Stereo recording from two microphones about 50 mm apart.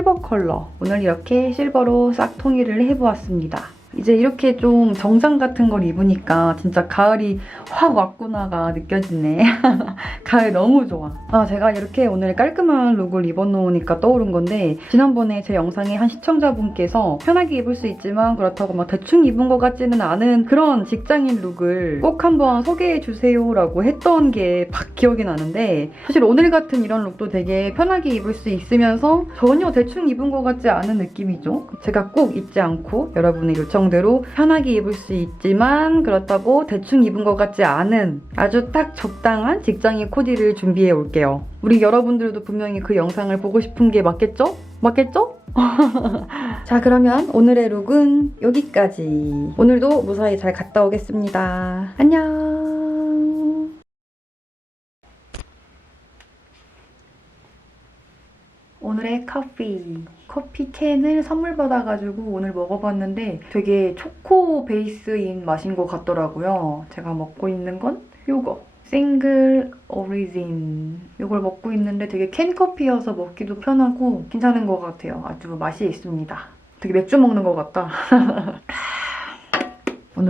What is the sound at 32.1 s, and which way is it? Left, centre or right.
Speech, centre.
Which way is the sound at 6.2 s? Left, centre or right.
Centre.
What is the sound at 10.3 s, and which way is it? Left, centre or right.
Speech, centre.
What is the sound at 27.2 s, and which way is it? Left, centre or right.
A woman's voice, centre.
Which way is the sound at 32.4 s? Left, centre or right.
Right.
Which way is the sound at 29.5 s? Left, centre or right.
Centre.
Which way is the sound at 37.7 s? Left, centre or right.
Centre.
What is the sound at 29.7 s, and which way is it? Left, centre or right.
A woman's voice, right.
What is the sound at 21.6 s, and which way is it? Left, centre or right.
A woman's voice, right.